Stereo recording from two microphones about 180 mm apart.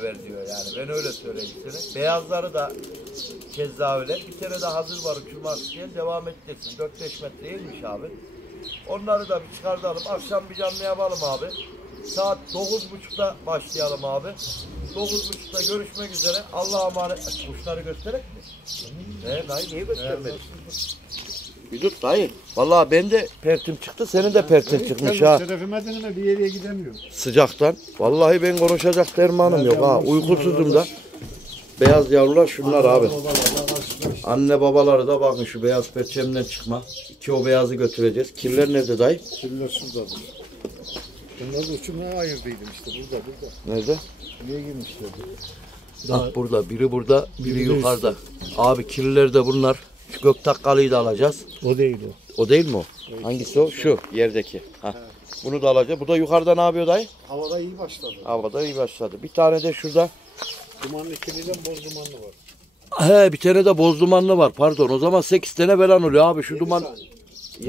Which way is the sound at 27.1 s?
Centre (ahead or behind).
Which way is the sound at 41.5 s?
60° right (ahead or behind).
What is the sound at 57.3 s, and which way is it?
Speech, 25° right (ahead or behind).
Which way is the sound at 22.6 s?
Centre (ahead or behind).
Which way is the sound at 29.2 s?
15° right (ahead or behind).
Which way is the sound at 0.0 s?
15° right (ahead or behind).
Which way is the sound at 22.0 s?
Centre (ahead or behind).